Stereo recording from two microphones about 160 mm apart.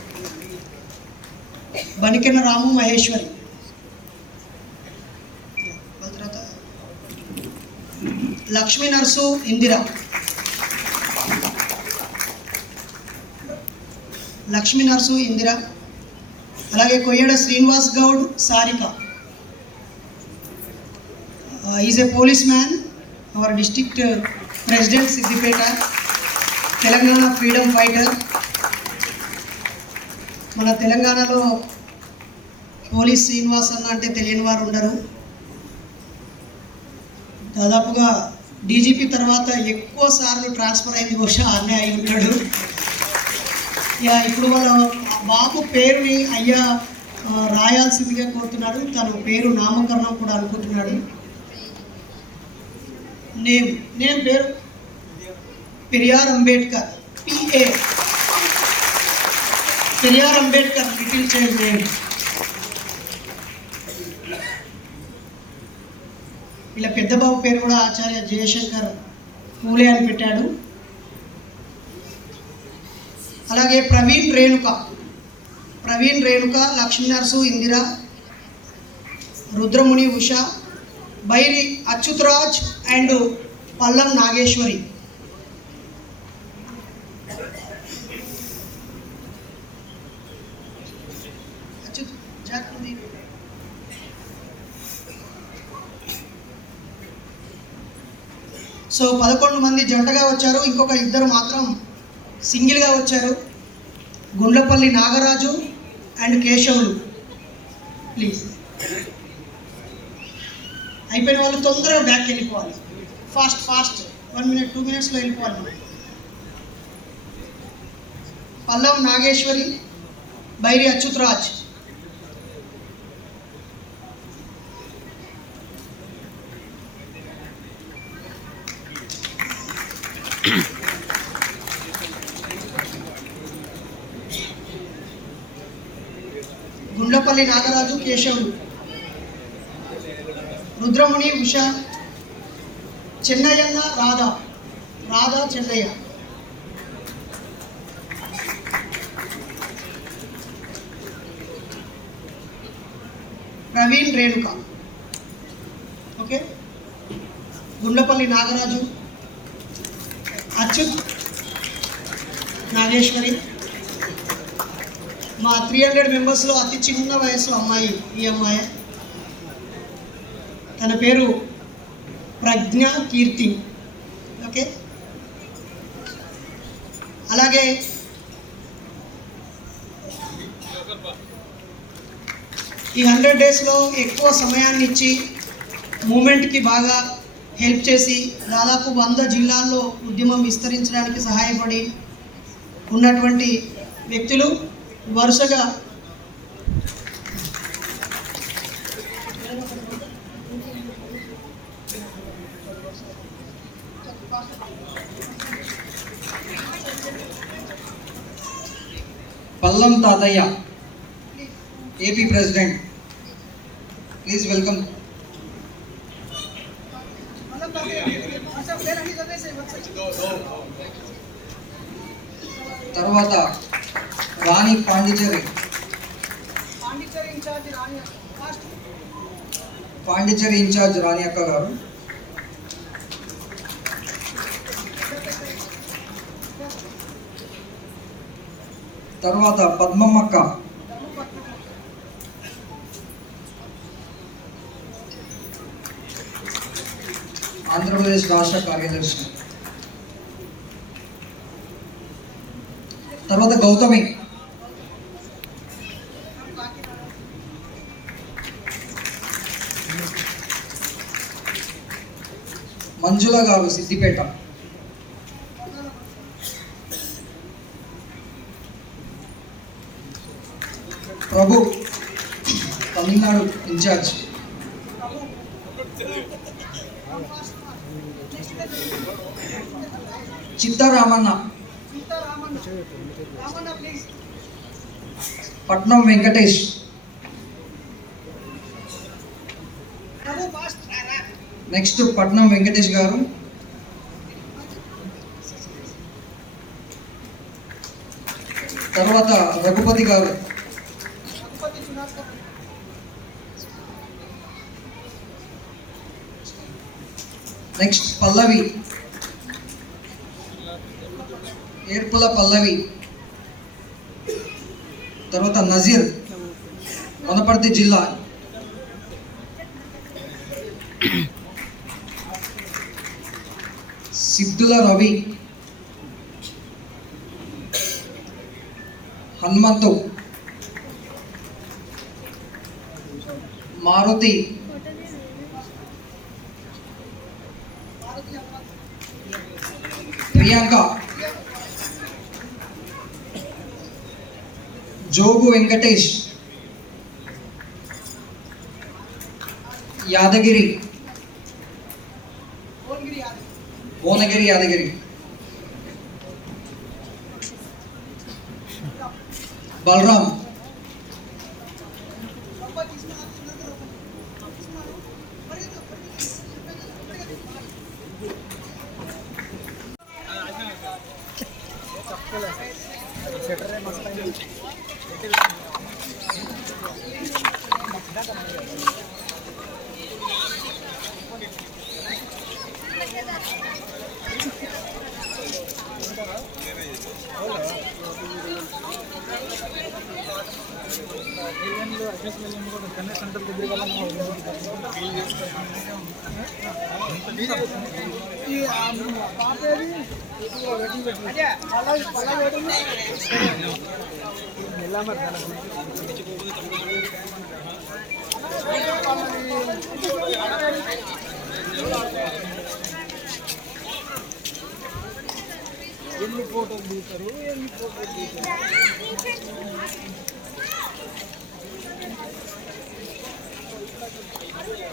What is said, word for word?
బనికెన రాము Maheshwari, Lakshmi nurse Indira, Lakshmi nurse Indira, అలాగే Koyyada Srinivas Goud Sarika. Is a police man, our district president Siddipet, Telangana freedom fighter. మన తెలంగాణలో police Srinivas అన్న అంటే తెలియని వారు ఉండరు. దాదాపుగా డీజీపీ తర్వాత ఎక్కువ సార్లు ట్రాన్స్ఫర్ అయింది బహుశా అన్నీ అయి ఉంటాడు. ఇక ఇప్పుడు వాళ్ళ బాబు పేరుని అయ్యా రాయాల్సిందిగా కోరుతున్నాడు. తన పేరు నామకరణం కూడా అనుకుంటున్నాడు. నేమ్ నేమ్ పేరు Periyar Ambedkar, PA Periyar Ambedkar, little child name. ఇలా పెద్ద బాబు పేరు కూడా ఆచార్య జయశంకర్ పూలే అని పెట్టాడు. అలాగే Praveen Renuka, Praveen Renuka, Lakshmi nurse Indira, రుద్రముని Usha, Bairi అచ్యుతరాజ్ and Pallam Nageswari. So పదకొండు మంది జంటగా వచ్చారు. ఇంకొక ఇద్దరు మాత్రం సింగిల్గా వచ్చారు. గుండ్లపల్లి నాగరాజు అండ్ కేశవులు. ప్లీజ్ అయిపోయిన వాళ్ళు తొందరగా బ్యాక్ వెళ్ళిపోవాలి. Fast fast one minute two మినిట్స్లో వెళ్ళిపోవాలి. పల్లం నాగేశ్వరి, బైరి అచ్యుతరాజ్. గుండ్లపల్లి నాగరాజు, కేశవులు. రుద్రముని ఉష, చెన్నయ్యన్న, రాధా రాధా చెన్నయ్య. ప్రవీణ్ రేణుక. ఓకే, గుండ్లపల్లి నాగరాజు, అచ్యుత్ నాగేశ్వరి. మా త్రీ హండ్రెడ్ మెంబర్స్లో అతి చిన్న వయసు అమ్మాయి ఈ అమ్మాయి. తన పేరు ప్రజ్ఞ కీర్తి. ఓకే, అలాగే ఈ హండ్రెడ్ డేస్లో ఎక్కువ సమయాన్ని ఇచ్చి మూమెంట్కి బాగా హెల్ప్ చేసి దాదాపు వంద జిల్లాల్లో ఉద్యమం విస్తరించడానికి సహాయపడి ఉన్నటువంటి వ్యక్తులు వరుసగా పల్లం తాతయ్య, ఏపీ ప్రెసిడెంట్. Please welcome. తర్వాత రాణి పాండిచేరి పాండిచేరి ఇన్ఛార్జ్ రాణి పాండిచేరి ఇన్ఛార్జ్ రాణి అక్క గారు. తర్వాత పద్మమ్మక్క, ఆంధ్రప్రదేశ్ రాష్ట్ర కార్యదర్శి. తర్వాత గౌతమి, మంజుల గారు సిద్దిపేట. ప్రభు తమిళనాడు ఇన్ఛార్జ్. చిత్తారామన్న పట్నం వెంకటేష్. నెక్స్ట్ పట్నం వెంకటేష్ గారు. తర్వాత రఘుపతి గారు. నెక్స్ట్ పల్లవి, ఏర్పుల పల్లవి. తర్వాత నజీర్, వనపర్తి జిల్లా. సిద్ధుల రవి, హనుమంతు, మారుతి, ప్రియాంక, జోగు వెంకటేష్, యాదగిరి, భువనగిరి యాదగిరి. బలరాం, ఎన్ని ఫోటోలు తీస్తారు ఎన్ని ఫోటోలు తీస్తారు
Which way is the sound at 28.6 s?
65° left (ahead or behind).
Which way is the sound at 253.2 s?
65° left (ahead or behind).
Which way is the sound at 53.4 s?
60° left (ahead or behind).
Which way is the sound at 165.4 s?
60° left (ahead or behind).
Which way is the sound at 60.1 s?
55° left (ahead or behind).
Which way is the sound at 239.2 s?
60° left (ahead or behind).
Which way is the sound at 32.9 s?
60° left (ahead or behind).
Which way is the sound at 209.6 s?
55° left (ahead or behind).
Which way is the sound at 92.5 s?
50° left (ahead or behind).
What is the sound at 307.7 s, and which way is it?
Speech, 70° left (ahead or behind).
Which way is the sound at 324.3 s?
60° left (ahead or behind).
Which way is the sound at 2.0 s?
60° left (ahead or behind).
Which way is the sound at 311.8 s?
65° left (ahead or behind).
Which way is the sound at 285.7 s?
55° left (ahead or behind).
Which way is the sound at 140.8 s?
60° left (ahead or behind).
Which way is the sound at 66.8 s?
65° left (ahead or behind).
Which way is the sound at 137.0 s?
60° left (ahead or behind).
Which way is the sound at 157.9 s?
55° left (ahead or behind).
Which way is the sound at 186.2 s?
55° left (ahead or behind).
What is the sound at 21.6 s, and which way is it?
A man's voice, 60° left (ahead or behind).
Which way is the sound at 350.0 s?
60° left (ahead or behind).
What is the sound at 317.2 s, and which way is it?
A man's voice, 60° left (ahead or behind).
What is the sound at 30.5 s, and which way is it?
Speech, 65° left (ahead or behind).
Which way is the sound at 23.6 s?
60° left (ahead or behind).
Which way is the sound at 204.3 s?
60° left (ahead or behind).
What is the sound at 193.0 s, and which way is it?
A man's voice, 55° left (ahead or behind).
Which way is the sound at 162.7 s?
60° left (ahead or behind).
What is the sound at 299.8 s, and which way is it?
A man's voice, 55° left (ahead or behind).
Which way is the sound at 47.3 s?
60° left (ahead or behind).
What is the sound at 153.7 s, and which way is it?
A woman's voice, 55° left (ahead or behind).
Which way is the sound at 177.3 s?
55° left (ahead or behind).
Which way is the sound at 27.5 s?
70° left (ahead or behind).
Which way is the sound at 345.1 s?
60° left (ahead or behind).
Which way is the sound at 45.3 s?
65° left (ahead or behind).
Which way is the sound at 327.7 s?
75° right (ahead or behind).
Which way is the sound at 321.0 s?
10° left (ahead or behind).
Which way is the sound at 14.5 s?
65° left (ahead or behind).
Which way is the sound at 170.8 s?
60° left (ahead or behind).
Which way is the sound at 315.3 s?
60° left (ahead or behind).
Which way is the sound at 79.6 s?
55° left (ahead or behind).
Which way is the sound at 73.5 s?
55° left (ahead or behind).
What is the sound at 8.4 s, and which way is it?
A man's voice, 60° left (ahead or behind).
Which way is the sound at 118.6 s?
60° left (ahead or behind).